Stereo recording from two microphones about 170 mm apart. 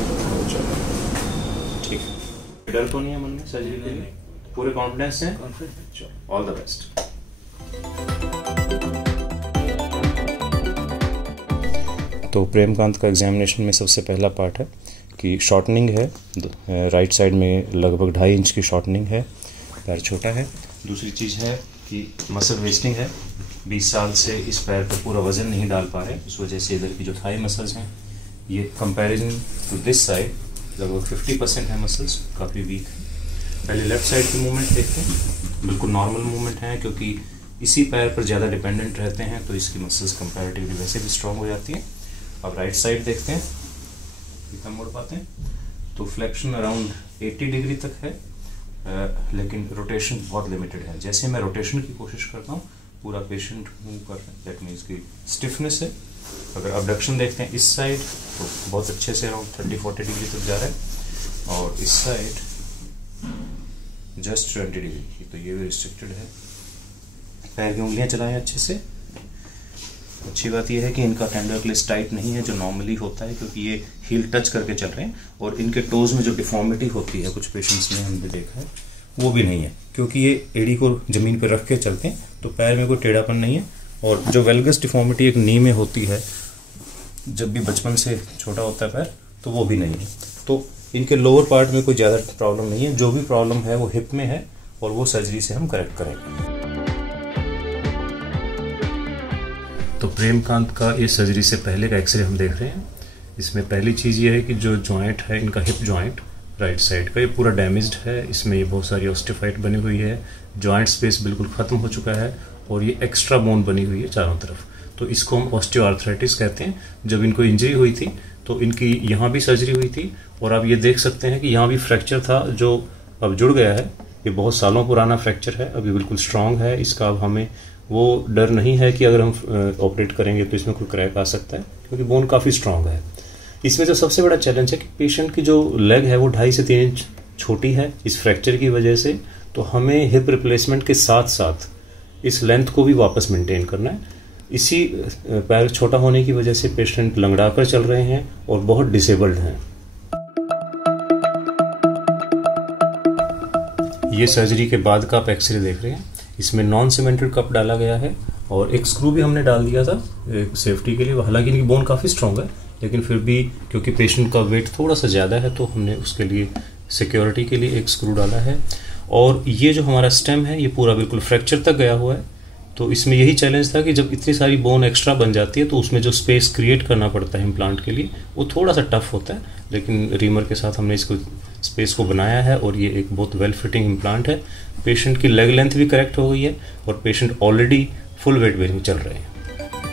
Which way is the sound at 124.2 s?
40° right (ahead or behind).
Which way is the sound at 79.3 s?
45° left (ahead or behind).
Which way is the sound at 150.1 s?
Centre (ahead or behind).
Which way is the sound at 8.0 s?
Centre (ahead or behind).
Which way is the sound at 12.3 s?
60° right (ahead or behind).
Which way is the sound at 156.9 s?
30° right (ahead or behind).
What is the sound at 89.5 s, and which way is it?
Speech, 15° right (ahead or behind).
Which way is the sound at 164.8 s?
5° right (ahead or behind).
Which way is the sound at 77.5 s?
25° left (ahead or behind).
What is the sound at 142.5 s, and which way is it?
Speech, 45° right (ahead or behind).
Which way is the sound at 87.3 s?
Centre (ahead or behind).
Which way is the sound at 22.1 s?
Centre (ahead or behind).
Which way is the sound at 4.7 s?
15° right (ahead or behind).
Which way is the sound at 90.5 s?
30° right (ahead or behind).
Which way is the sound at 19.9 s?
65° right (ahead or behind).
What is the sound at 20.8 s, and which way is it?
Speech, 50° right (ahead or behind).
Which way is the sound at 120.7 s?
10° right (ahead or behind).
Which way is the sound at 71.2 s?
5° right (ahead or behind).